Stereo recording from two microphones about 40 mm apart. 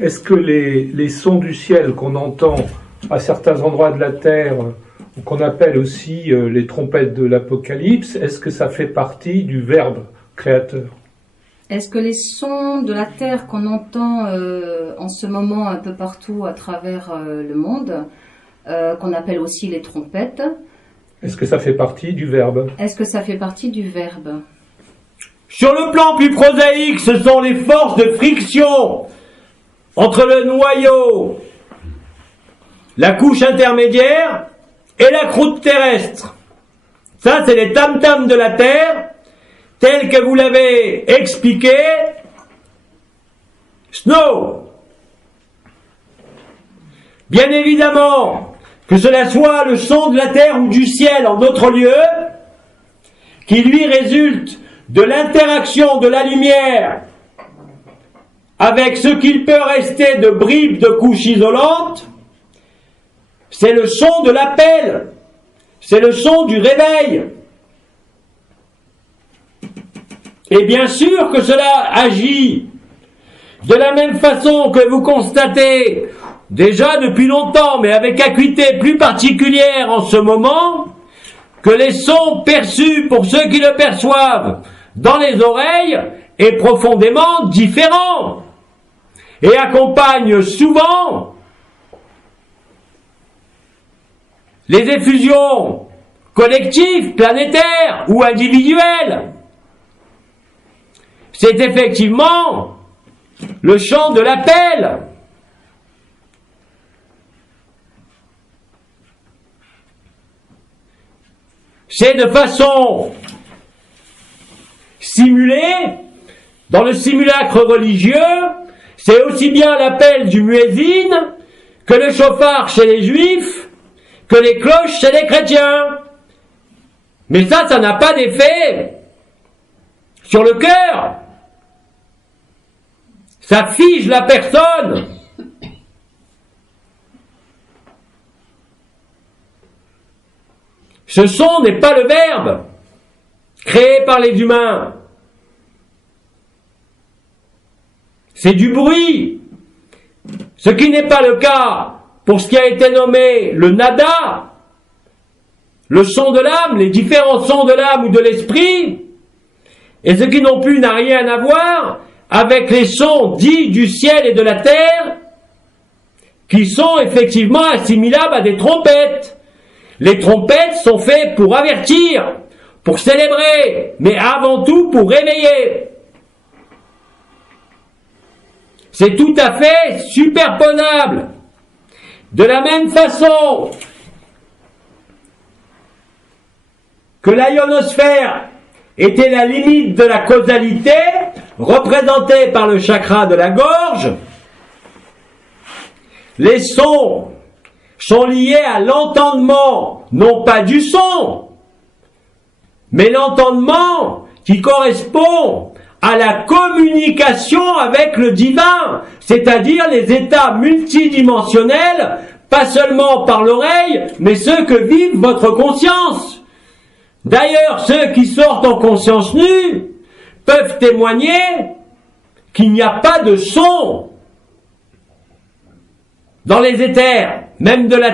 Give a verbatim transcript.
Est-ce que les, les sons du ciel qu'on entend à certains endroits de la Terre, qu'on appelle aussi euh, les trompettes de l'Apocalypse, est-ce que ça fait partie du Verbe créateur? Est-ce que les sons de la Terre qu'on entend euh, en ce moment un peu partout à travers euh, le monde, euh, qu'on appelle aussi les trompettes, est-ce que ça fait partie du Verbe? Est-ce que ça fait partie du Verbe? Sur le plan plus prosaïque, ce sont les forces de friction entre le noyau, la couche intermédiaire et la croûte terrestre. Ça, c'est les tam-tams de la Terre, tels que vous l'avez expliqué, Snow. Bien évidemment, que cela soit le son de la Terre ou du ciel en d'autres lieux, qui lui résulte de l'interaction de la lumière avec ce qu'il peut rester de bribes de couches isolantes, c'est le son de l'appel, c'est le son du réveil. Et bien sûr que cela agit de la même façon que vous constatez déjà depuis longtemps, mais avec acuité plus particulière en ce moment, que les sons perçus pour ceux qui le perçoivent dans les oreilles est profondément différent et accompagne souvent les effusions collectives, planétaires ou individuelles. C'est effectivement le chant de l'appel. C'est de façon simulée, dans le simulacre religieux, c'est aussi bien l'appel du muezzin que le chauffard chez les juifs, que les cloches chez les chrétiens. Mais ça, ça n'a pas d'effet sur le cœur. Ça fige la personne. Ce son n'est pas le Verbe créé par les humains. C'est du bruit. Ce qui n'est pas le cas pour ce qui a été nommé le nada, le son de l'âme, les différents sons de l'âme ou de l'esprit, et ce qui non plus n'a rien à voir avec les sons dits du ciel et de la terre, qui sont effectivement assimilables à des trompettes. Les trompettes sont faites pour avertir, pour célébrer, mais avant tout pour réveiller. C'est tout à fait superposable. De la même façon que la ionosphère était la limite de la causalité, représentée par le chakra de la gorge, les sons sont liés à l'entendement, non pas du son, mais l'entendement qui correspond à la communication avec le divin, c'est-à-dire les états multidimensionnels, pas seulement par l'oreille, mais ceux que vive votre conscience. D'ailleurs, ceux qui sortent en conscience nue peuvent témoigner qu'il n'y a pas de son dans les éthers, même de la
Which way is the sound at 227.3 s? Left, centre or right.
Centre.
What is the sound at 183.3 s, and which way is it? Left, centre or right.
Speech, left.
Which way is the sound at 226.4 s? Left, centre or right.
Centre.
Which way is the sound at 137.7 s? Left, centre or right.
Centre.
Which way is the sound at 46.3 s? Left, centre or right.
Centre.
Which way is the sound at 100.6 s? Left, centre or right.
Centre.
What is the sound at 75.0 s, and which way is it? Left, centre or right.
Speech, left.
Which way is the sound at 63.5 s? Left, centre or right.
Centre.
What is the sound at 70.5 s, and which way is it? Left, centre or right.
A man's voice, centre.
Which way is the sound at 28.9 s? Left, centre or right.
Centre.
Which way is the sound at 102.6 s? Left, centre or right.
Centre.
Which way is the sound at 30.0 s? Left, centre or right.
Centre.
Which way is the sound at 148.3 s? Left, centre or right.
Centre.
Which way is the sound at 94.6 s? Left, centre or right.
Centre.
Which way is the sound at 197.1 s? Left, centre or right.
Centre.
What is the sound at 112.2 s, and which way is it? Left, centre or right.
A man's voice, centre.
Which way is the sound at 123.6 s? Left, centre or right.
Centre.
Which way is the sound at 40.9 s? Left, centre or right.
Centre.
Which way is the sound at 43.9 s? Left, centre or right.
Centre.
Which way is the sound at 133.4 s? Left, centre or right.
Centre.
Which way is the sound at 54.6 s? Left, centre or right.
Centre.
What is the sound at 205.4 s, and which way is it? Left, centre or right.
A man's voice, centre.